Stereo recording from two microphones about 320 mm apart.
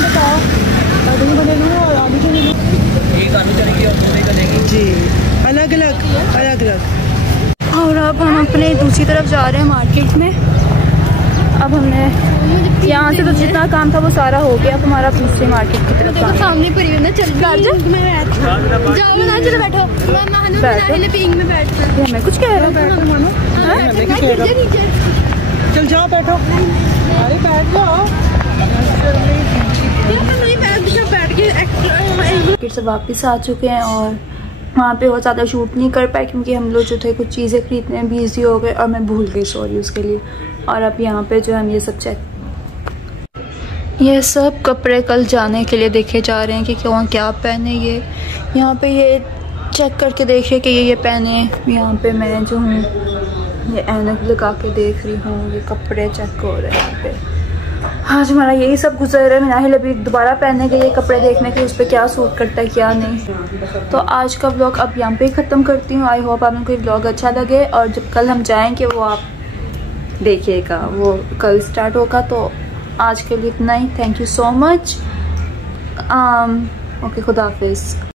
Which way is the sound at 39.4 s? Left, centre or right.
Centre.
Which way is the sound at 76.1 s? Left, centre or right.
Centre.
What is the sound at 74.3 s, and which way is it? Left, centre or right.
A woman's voice, centre.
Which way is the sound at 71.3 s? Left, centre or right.
Centre.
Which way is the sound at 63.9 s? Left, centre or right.
Centre.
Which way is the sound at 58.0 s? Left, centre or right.
Centre.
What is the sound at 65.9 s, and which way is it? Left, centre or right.
A woman's voice, centre.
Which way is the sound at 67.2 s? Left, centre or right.
Centre.